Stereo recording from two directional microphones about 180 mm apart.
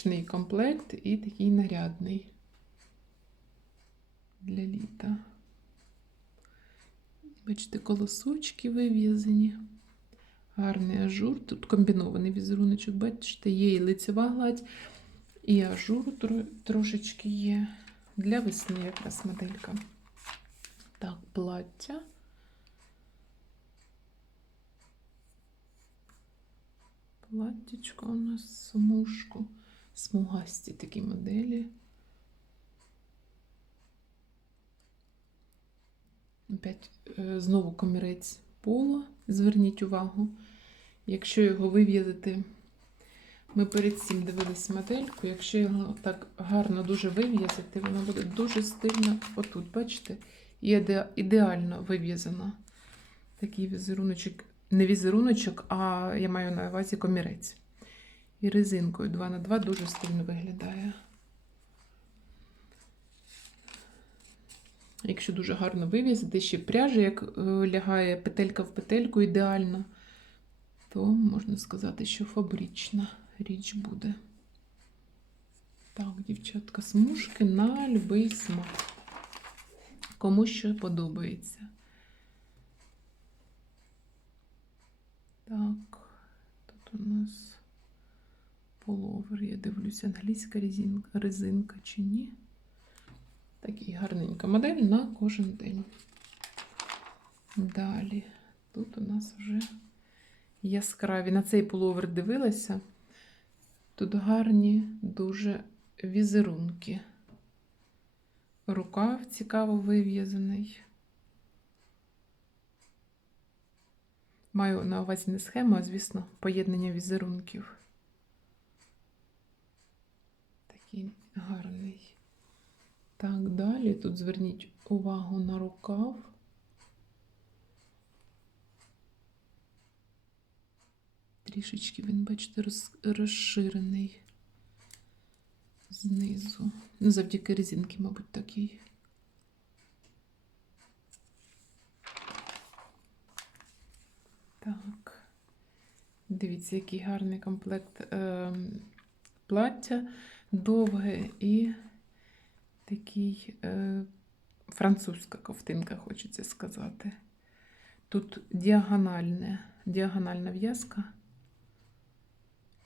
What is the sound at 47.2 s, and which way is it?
Speech, 35° right (ahead or behind).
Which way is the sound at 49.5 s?
15° right (ahead or behind).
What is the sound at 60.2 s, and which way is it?
Speech, 45° right (ahead or behind).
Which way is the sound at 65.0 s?
60° right (ahead or behind).